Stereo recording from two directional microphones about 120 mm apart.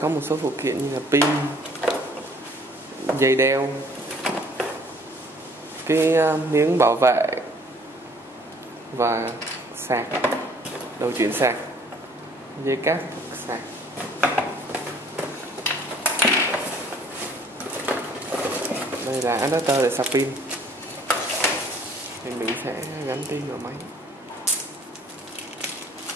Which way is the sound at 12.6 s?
20° right (ahead or behind).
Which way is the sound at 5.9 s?
20° right (ahead or behind).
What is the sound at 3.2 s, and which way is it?
Speech, 25° right (ahead or behind).